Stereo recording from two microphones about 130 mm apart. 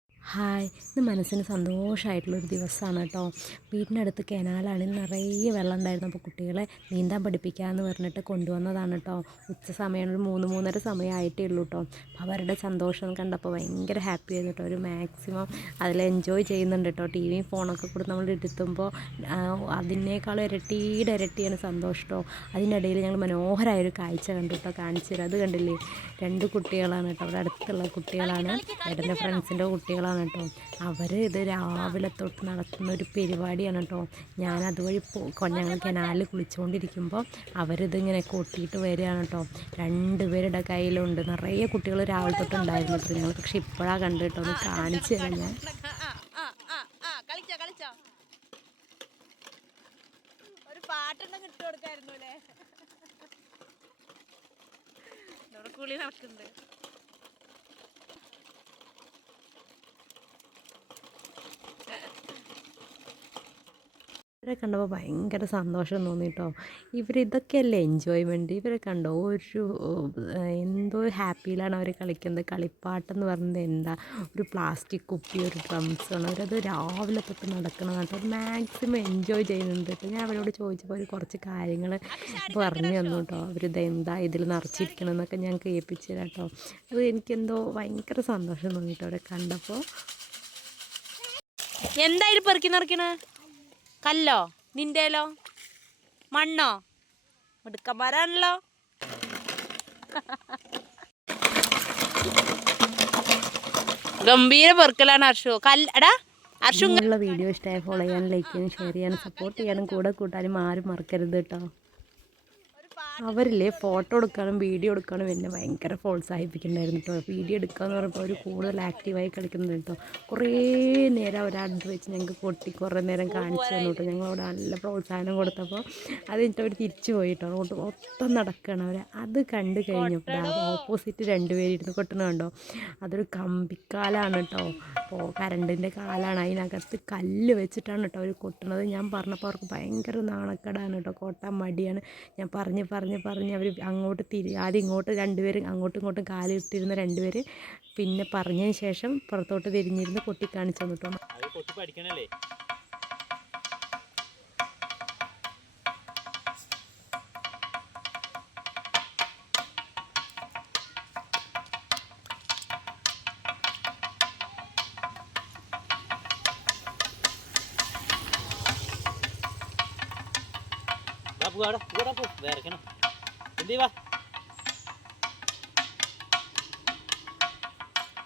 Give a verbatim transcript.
Hi, ഇത് മനസ്സിന് സന്തോഷമായിട്ടുള്ളൊരു ദിവസമാണ് കേട്ടോ. വീടിനടുത്ത് കനാലാണ്, നിറയെ വെള്ളം ഉണ്ടായിരുന്നു. അപ്പോൾ കുട്ടികളെ നീന്താൻ പഠിപ്പിക്കാമെന്ന് പറഞ്ഞിട്ട് കൊണ്ടുവന്നതാണ് കേട്ടോ. ഉച്ച സമയം ഒരു മൂന്ന് മൂന്നര സമയമായിട്ടേ ഉള്ളൂ കേട്ടോ. അപ്പോൾ അവരുടെ സന്തോഷം കണ്ടപ്പോൾ ഭയങ്കര ഹാപ്പി ആയിരുന്നു കേട്ടോ. ഒരു മാക്സിമം അതിൽ എൻജോയ് ചെയ്യുന്നുണ്ട് കേട്ടോ. ടി വിയും ഫോണൊക്കെ കൂടെ നമ്മൾ എടുത്തുമ്പോൾ അതിനേക്കാളും ഇരട്ടിയുടെ ഇരട്ടിയാണ് സന്തോഷം കേട്ടോ. അതിനിടയിൽ ഞങ്ങൾ മനോഹരമായൊരു കാഴ്ച കണ്ടു കേട്ടോ. കാണിച്ചു തരാം. അത് കണ്ടില്ലേ, രണ്ട് കുട്ടികളാണ് കേട്ടോ. അവിടെ അടുത്തുള്ള കുട്ടികളാണ്, ഏട്ടൻ്റെ ഫ്രണ്ട്സിൻ്റെ കുട്ടികളാണ് കേട്ടോ. അവർ ഇത് രാവിലെ തൊട്ട് നടത്തുന്ന ഒരു പരിപാടിയാണ് കേട്ടോ. ഞാൻ അതുവഴി ഞങ്ങൾ കനാലിൽ കുളിച്ചുകൊണ്ടിരിക്കുമ്പോൾ അവരിതിങ്ങനെ കൊട്ടിയിട്ട് വരികയാണ് കേട്ടോ. രണ്ടുപേരുടെ കയ്യിലുണ്ട്. നിറയെ കുട്ടികൾ രാവിലെ തൊട്ടുണ്ടായിരുന്നു കേട്ടോ. ഞങ്ങൾ പക്ഷെ ഇപ്പോഴാണ് കണ്ടു കേട്ടോ. ഒന്ന് കാണിച്ചു തരാം ഞാൻ. ഒരു പാട്ടെണ്ണം കിട്ടു കൊടുക്കായിരുന്നു അല്ലേ. കുളി നടക്കുന്നുണ്ട്. ഇവരെ കണ്ടപ്പോൾ ഭയങ്കര സന്തോഷം തോന്നി കേട്ടോ. ഇവരിതൊക്കെയല്ലേ എൻജോയ്മെൻറ്റ്. ഇവരെ കണ്ടോ, ഒരു എന്തോ ഹാപ്പിയിലാണ് അവർ കളിക്കുന്നത്. കളിപ്പാട്ടെന്ന് പറയുന്നത് എന്താ, ഒരു പ്ലാസ്റ്റിക് കുപ്പി, ഒരു ഡ്രംസാണ്. അവരത് രാവിലെ തൊട്ട് നടക്കണം കേട്ടോ. മാക്സിമം എൻജോയ് ചെയ്യുന്നുണ്ട് കേട്ടോ. ഞാൻ അവരോട് ചോദിച്ചപ്പോൾ അവർ കുറച്ച് കാര്യങ്ങൾ പറഞ്ഞു തന്നു കേട്ടോ. അവരിത് എന്താ ഇതിൽ നിറച്ചിരിക്കണം എന്നൊക്കെ ഞാൻ കേൾപ്പിച്ചു തരാം കേട്ടോ. അത് എനിക്കെന്തോ ഭയങ്കര സന്തോഷം തോന്നി കേട്ടോ അവരെ കണ്ടപ്പോൾ. എന്തായാലും പെറുക്കി നിറയ്ക്കണേ? കല്ലോ, നിൻ്റെലോ മണ്ണോ? മിടുക്കന്മാരാണല്ലോ. ഗംഭീര പെറുക്കലാണ് അർഷു. കല്ലടാ അർഷു. ഉള്ള വീഡിയോ ഇഷ്ടമായി ഫോളോ ചെയ്യാനും ലൈക്ക് ചെയ്യാനും ഷെയർ ചെയ്യാനും സപ്പോർട്ട് ചെയ്യാനും കൂടെ കൂട്ടാനും ആരും മറക്കരുത് കേട്ടോ. അവരില്ലേ ഫോട്ടോ എടുക്കാനും വീഡിയോ എടുക്കാനും എന്നെ ഭയങ്കര പ്രോത്സാഹിപ്പിക്കുന്നുണ്ടായിരുന്നു കേട്ടോ. വീഡിയോ എടുക്കാമെന്ന് പറയുമ്പോൾ അവർ കൂടുതൽ ആക്റ്റീവായി കളിക്കുന്നുണ്ട് കേട്ടോ. കുറേ നേരം അവരടുത്ത് വെച്ച് ഞങ്ങൾക്ക് കൊട്ടി കുറേ നേരം കാണിച്ചു തന്നു കേട്ടോ. ഞങ്ങളവിടെ നല്ല പ്രോത്സാഹനം കൊടുത്തപ്പോൾ അത് കഴിഞ്ഞിട്ട് അവർ തിരിച്ചു പോയി കേട്ടോ. അങ്ങോട്ട് മൊത്തം നടക്കുകയാണ് അവർ. അത് കണ്ടു കഴിഞ്ഞപ്പോൾ ഓപ്പോസിറ്റ് രണ്ടുപേരിരുന്ന് കൊട്ടുന്ന കണ്ടോ. അതൊരു കമ്പിക്കാലാണ് കേട്ടോ. അപ്പോൾ കരണ്ടിൻ്റെ കാലാണ്. അതിനകത്ത് കല്ല് വെച്ചിട്ടാണ് കേട്ടോ അവർ കൊട്ടുന്നത്. ഞാൻ പറഞ്ഞപ്പോൾ അവർക്ക് ഭയങ്കര നാണക്കേടാണ് കേട്ടോ. കൊട്ടാൻ മടിയാണ്. ഞാൻ പറഞ്ഞ് പറഞ്ഞ് പറഞ്ഞ് അവർ അങ്ങോട്ട് തിരി ആദ്യം ഇങ്ങോട്ട് രണ്ടുപേരും അങ്ങോട്ടും ഇങ്ങോട്ടും കാലിട്ടിരുന്ന രണ്ടുപേർ പിന്നെ പറഞ്ഞതിന് ശേഷം പുറത്തോട്ട് തിരിഞ്ഞിരുന്ന് കൊട്ടി കാണിച്ചു തന്നു കേട്ടോ. വേറെക്കണം എന്ത് വാ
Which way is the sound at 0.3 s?
10° right (ahead or behind).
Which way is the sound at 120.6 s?
15° right (ahead or behind).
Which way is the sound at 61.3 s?
15° left (ahead or behind).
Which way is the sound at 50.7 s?
20° left (ahead or behind).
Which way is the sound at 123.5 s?
30° right (ahead or behind).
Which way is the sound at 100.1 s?
25° left (ahead or behind).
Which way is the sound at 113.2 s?
10° right (ahead or behind).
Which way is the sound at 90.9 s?
25° left (ahead or behind).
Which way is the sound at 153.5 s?
15° left (ahead or behind).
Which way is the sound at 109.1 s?
Centre (ahead or behind).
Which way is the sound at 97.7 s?
20° left (ahead or behind).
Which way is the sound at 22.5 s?
10° right (ahead or behind).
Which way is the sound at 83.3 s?
5° right (ahead or behind).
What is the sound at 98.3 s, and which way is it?
Speech, 5° left (ahead or behind).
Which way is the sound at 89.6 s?
25° left (ahead or behind).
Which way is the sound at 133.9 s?
10° right (ahead or behind).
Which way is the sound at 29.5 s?
10° right (ahead or behind).